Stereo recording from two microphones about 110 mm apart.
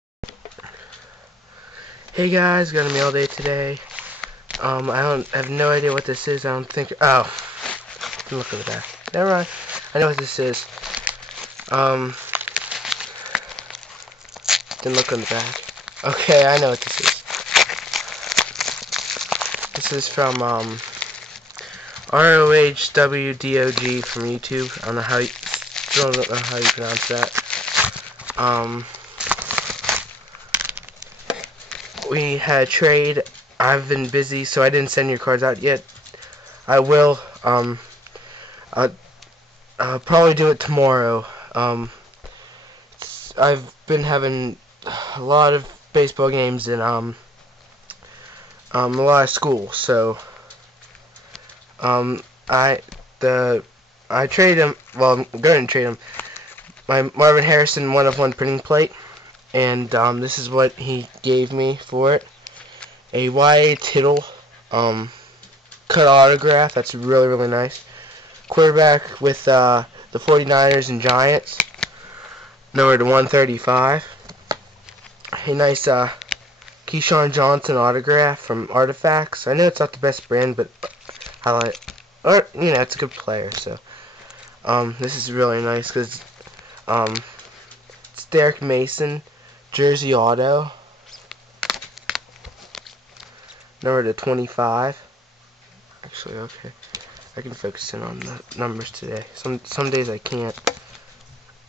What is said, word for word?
Hey guys, got a mail day today. Um, I don't I have no idea what this is. I don't think. Oh, look at that. Never mind. I know what this is. Um, didn't look on the back. Okay, I know what this is. This is from um R O H W D O G from YouTube. I don't know how you still don't know how you pronounce that. Um. We had a trade. I've been busy, so I didn't send your cards out yet. I will. Um, I'll, I'll probably do it tomorrow. Um, I've been having a lot of baseball games and um, um, a lot of school. So, um, I the I traded him. Well, I'm going to trade him. My Marvin Harrison one of one printing plate. And um, this is what he gave me for it. A Y A Tittle um, cut autograph. That's really, really nice. Quarterback with uh, the forty-niners and Giants. Number to one thirty-five. A nice uh, Keyshawn Johnson autograph from Artifacts. I know it's not the best brand, but I like, or you know, it's a good player. So um, this is really nice because um, it's Derek Mason. Jersey auto, number to twenty-five. Actually, okay, I can focus in on the numbers today. Some some days I can't.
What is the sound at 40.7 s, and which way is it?
Speech, 35° right (ahead or behind).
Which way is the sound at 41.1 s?
20° right (ahead or behind).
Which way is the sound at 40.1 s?
35° right (ahead or behind).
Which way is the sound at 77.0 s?
20° right (ahead or behind).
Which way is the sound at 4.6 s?
15° right (ahead or behind).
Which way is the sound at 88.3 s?
30° right (ahead or behind).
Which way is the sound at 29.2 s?
15° right (ahead or behind).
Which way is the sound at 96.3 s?
35° right (ahead or behind).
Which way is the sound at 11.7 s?
10° right (ahead or behind).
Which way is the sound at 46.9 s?
15° right (ahead or behind).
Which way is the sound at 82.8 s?
45° right (ahead or behind).